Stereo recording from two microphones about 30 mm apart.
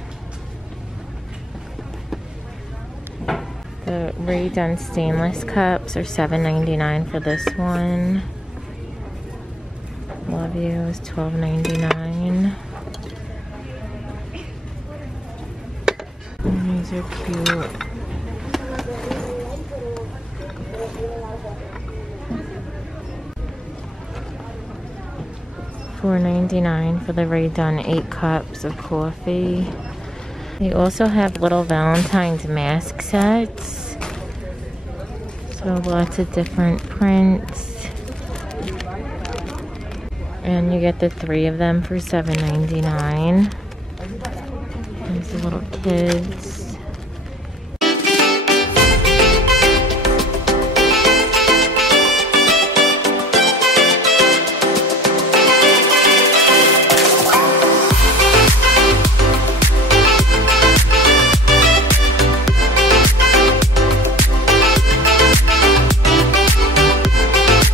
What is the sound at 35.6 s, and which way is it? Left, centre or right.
A woman's voice, centre.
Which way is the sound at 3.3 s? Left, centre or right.
Centre.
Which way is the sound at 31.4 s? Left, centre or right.
Centre.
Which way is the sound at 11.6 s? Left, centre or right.
Centre.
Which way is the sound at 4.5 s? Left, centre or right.
Centre.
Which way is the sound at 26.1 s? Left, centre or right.
Left.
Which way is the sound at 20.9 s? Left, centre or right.
Centre.